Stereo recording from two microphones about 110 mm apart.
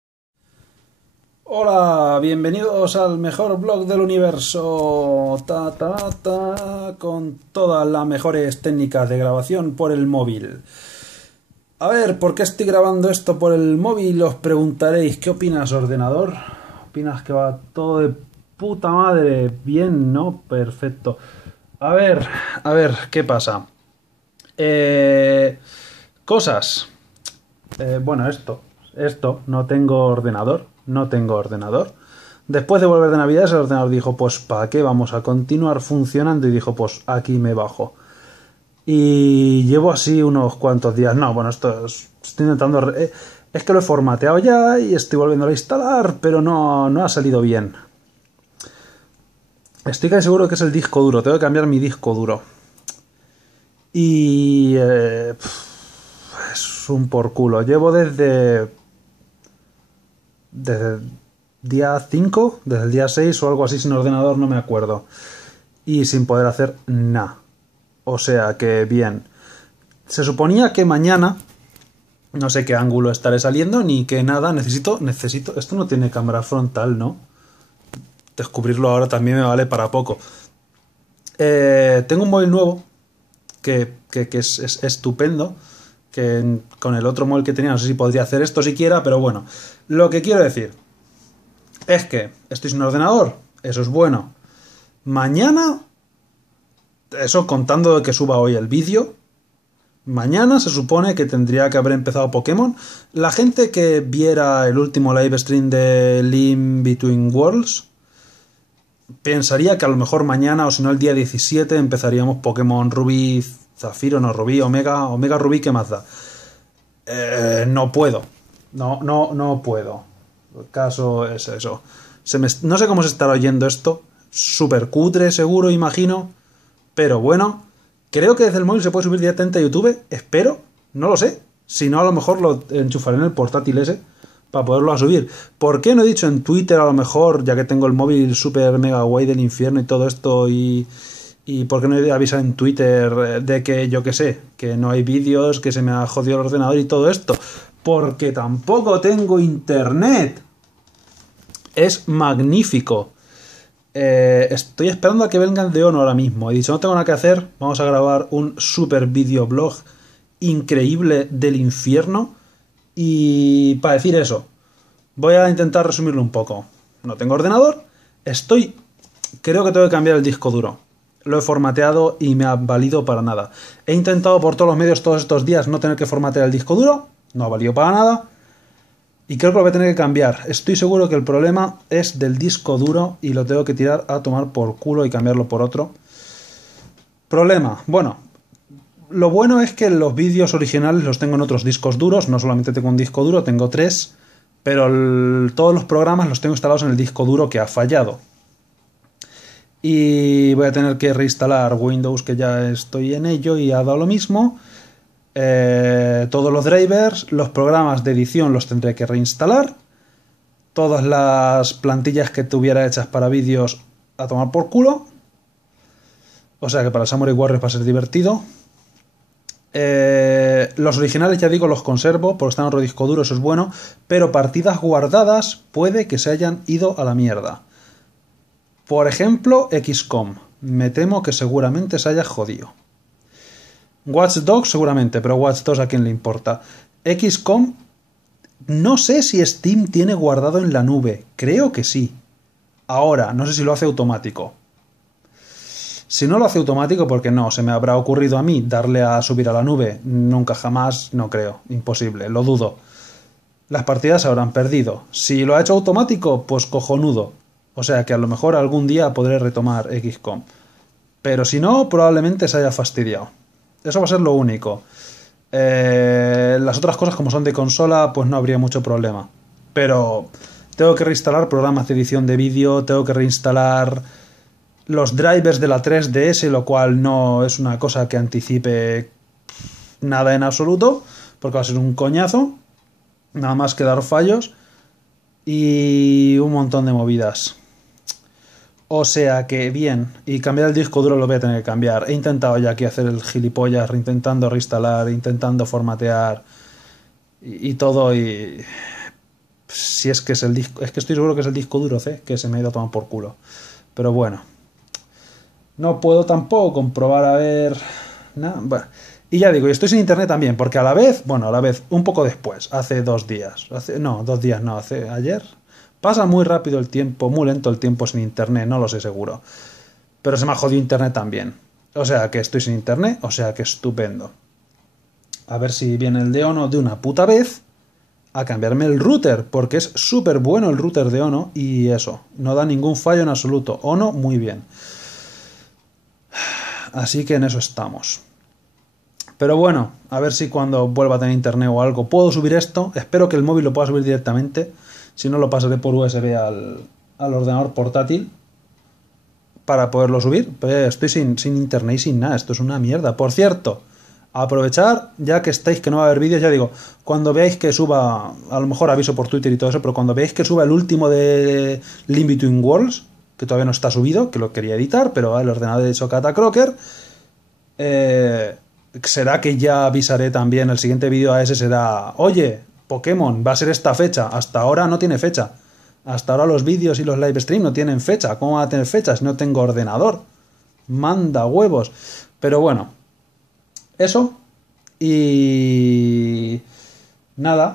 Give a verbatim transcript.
Hola, bienvenidos al mejor blog del universo. Ta, ta, ta, con todas las mejores técnicas de grabación por el móvil. A ver, ¿por qué estoy grabando esto por el móvil? Os preguntaréis, ¿qué opinas, ordenador? ¿Opinas que va todo de puta madre? Bien, ¿no? Perfecto. A ver, a ver, ¿qué pasa? Eh, cosas. Eh, bueno, esto, esto, no tengo ordenador. No tengo ordenador. Después de volver de Navidad, el ordenador dijo, pues ¿para qué vamos a continuar funcionando? Y dijo, pues aquí me bajo. Y llevo así unos cuantos días. No, bueno, esto es, estoy intentando... Re... Es que lo he formateado ya y estoy volviendo a instalar, pero no, no ha salido bien. Estoy casi seguro que es el disco duro. Tengo que cambiar mi disco duro. Y... Eh, pff, es un por culo. Llevo desde... Desde el día cinco, desde el día seis o algo así sin ordenador, no me acuerdo. Y sin poder hacer nada. O sea que bien. Se suponía que mañana, no sé qué ángulo estaré saliendo, ni que nada, necesito, necesito... Esto no tiene cámara frontal, ¿no? Descubrirlo ahora también me vale para poco. Eh, tengo un móvil nuevo, que, que, que es, es estupendo. Que con el otro móvil que tenía no sé si podría hacer esto siquiera, pero bueno, lo que quiero decir es que estoy sin ordenador, eso es bueno. Mañana, eso contando de que suba hoy el vídeo, mañana se supone que tendría que haber empezado Pokémon. La gente que viera el último live stream de Link Between Worlds pensaría que a lo mejor mañana o si no el día diecisiete empezaríamos Pokémon Rubí, Zafiro, no, Rubí, Omega, Omega Rubí, ¿qué más da? Eh, no puedo. No, no, no puedo. El caso es eso. Se me, no sé cómo se estará oyendo esto. Súper cutre, seguro, imagino. Pero bueno, creo que desde el móvil se puede subir directamente a YouTube. Espero, no lo sé. Si no, a lo mejor lo enchufaré en el portátil ese para poderlo subir. ¿Por qué no he dicho en Twitter, a lo mejor, ya que tengo el móvil super mega guay del infierno y todo esto y... ¿Y por qué no he avisado en Twitter de que, yo qué sé, que no hay vídeos, que se me ha jodido el ordenador y todo esto? Porque tampoco tengo internet. Es magnífico. Eh, estoy esperando a que vengan de Ono ahora mismo. He dicho, no tengo nada que hacer, vamos a grabar un super videoblog increíble del infierno. Y para decir eso, voy a intentar resumirlo un poco. No tengo ordenador, estoy... Creo que tengo que cambiar el disco duro. Lo he formateado y me ha valido para nada. He intentado por todos los medios todos estos días no tener que formatear el disco duro. No ha valido para nada. Y creo que lo voy a tener que cambiar. Estoy seguro que el problema es del disco duro y lo tengo que tirar a tomar por culo y cambiarlo por otro. Problema. Bueno, lo bueno es que los vídeos originales los tengo en otros discos duros. No solamente tengo un disco duro, tengo tres. Pero el, todos los programas los tengo instalados en el disco duro que ha fallado. Y voy a tener que reinstalar Windows, que ya estoy en ello y ha dado lo mismo. Eh, todos los drivers, los programas de edición los tendré que reinstalar. Todas las plantillas que tuviera hechas para vídeos a tomar por culo. O sea que para Samurai Warriors va a ser divertido. Eh, los originales, ya digo, los conservo porque están en otro disco duro, eso es bueno. Pero partidas guardadas puede que se hayan ido a la mierda. Por ejemplo, equis com. Me temo que seguramente se haya jodido. Watch Dogs seguramente, pero Watch Dogs a quién le importa. equis com, no sé si Steam tiene guardado en la nube. Creo que sí. Ahora, no sé si lo hace automático. Si no lo hace automático, porque no, se me habrá ocurrido a mí darle a subir a la nube. Nunca jamás, no creo. Imposible, lo dudo. Las partidas se habrán perdido. Si lo ha hecho automático, pues cojonudo. O sea que a lo mejor algún día podré retomar equis com. Pero si no, probablemente se haya fastidiado. Eso va a ser lo único. Eh, las otras cosas, como son de consola, pues no habría mucho problema. Pero tengo que reinstalar programas de edición de vídeo, tengo que reinstalar los drivers de la tres D S, lo cual no es una cosa que anticipe nada en absoluto, porque va a ser un coñazo. Nada más que dar fallos. Y un montón de movidas. O sea que bien, y cambiar el disco duro lo voy a tener que cambiar. He intentado ya aquí hacer el gilipollas, intentando reinstalar, intentando formatear y, y todo, y si es que es el disco, es que estoy seguro que es el disco duro C, que se me ha ido a tomar por culo. Pero bueno, no puedo tampoco comprobar a ver nada. Bueno, y ya digo, y estoy sin internet también, porque a la vez, bueno, a la vez, un poco después, hace dos días, hace, no, dos días no, hace ayer. Pasa muy rápido el tiempo, muy lento el tiempo sin internet, no lo sé seguro. Pero se me ha jodido internet también. O sea que estoy sin internet, o sea que estupendo. A ver si viene el de Ono de una puta vez a cambiarme el router, porque es súper bueno el router de Ono y eso, no da ningún fallo en absoluto. Ono, muy bien. Así que en eso estamos. Pero bueno, a ver si cuando vuelva a tener internet o algo puedo subir esto. Espero que el móvil lo pueda subir directamente. Si no, lo pasaré por U S B al, al ordenador portátil para poderlo subir. Pero estoy sin, sin internet y sin nada. Esto es una mierda. Por cierto, aprovechar, ya que estáis que no va a haber vídeos, ya digo, cuando veáis que suba, a lo mejor aviso por Twitter y todo eso, pero cuando veáis que suba el último de Link Between Worlds, que todavía no está subido, que lo quería editar, pero el ordenador de Socata Crocker, eh, será que ya avisaré también, el siguiente vídeo a ese será, oye, Pokémon, va a ser esta fecha. Hasta ahora no tiene fecha. Hasta ahora los vídeos y los live stream no tienen fecha. ¿Cómo van a tener fecha si no tengo ordenador? Manda huevos. Pero bueno, eso. Y nada.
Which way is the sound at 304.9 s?
15° left (ahead or behind).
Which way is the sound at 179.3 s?
20° left (ahead or behind).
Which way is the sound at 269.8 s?
25° left (ahead or behind).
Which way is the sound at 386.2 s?
35° left (ahead or behind).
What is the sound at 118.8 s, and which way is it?
Speech, 35° right (ahead or behind).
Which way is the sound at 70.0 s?
35° right (ahead or behind).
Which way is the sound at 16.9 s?
40° right (ahead or behind).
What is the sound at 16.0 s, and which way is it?
Speech, 50° right (ahead or behind).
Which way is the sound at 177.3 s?
35° left (ahead or behind).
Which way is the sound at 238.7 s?
10° left (ahead or behind).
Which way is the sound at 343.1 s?
5° right (ahead or behind).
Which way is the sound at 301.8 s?
30° left (ahead or behind).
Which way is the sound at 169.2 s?
25° left (ahead or behind).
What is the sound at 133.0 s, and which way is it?
Speech, 55° right (ahead or behind).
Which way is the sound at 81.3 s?
25° left (ahead or behind).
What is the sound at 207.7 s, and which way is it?
Speech, 10° left (ahead or behind).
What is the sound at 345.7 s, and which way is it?
Speech, 40° left (ahead or behind).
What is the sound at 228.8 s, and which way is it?
Speech, 15° left (ahead or behind).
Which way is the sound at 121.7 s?
20° left (ahead or behind).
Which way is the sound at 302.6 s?
15° left (ahead or behind).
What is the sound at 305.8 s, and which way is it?
Speech, 45° left (ahead or behind).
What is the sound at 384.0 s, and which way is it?
Speech, 35° left (ahead or behind).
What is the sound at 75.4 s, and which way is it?
Speech, 30° right (ahead or behind).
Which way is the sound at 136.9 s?
20° left (ahead or behind).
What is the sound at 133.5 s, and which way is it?
Speech, 40° right (ahead or behind).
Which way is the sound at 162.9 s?
35° left (ahead or behind).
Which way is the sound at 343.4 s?
20° left (ahead or behind).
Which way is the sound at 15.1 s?
75° right (ahead or behind).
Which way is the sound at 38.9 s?
20° right (ahead or behind).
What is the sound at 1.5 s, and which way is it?
Speech, 25° right (ahead or behind).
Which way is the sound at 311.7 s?
10° left (ahead or behind).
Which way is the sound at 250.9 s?
20° left (ahead or behind).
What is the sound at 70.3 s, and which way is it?
Speech, 15° right (ahead or behind).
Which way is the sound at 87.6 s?
15° left (ahead or behind).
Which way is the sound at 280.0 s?
15° left (ahead or behind).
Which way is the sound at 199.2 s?
10° left (ahead or behind).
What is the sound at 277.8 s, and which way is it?
Speech, 10° left (ahead or behind).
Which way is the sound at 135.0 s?
25° left (ahead or behind).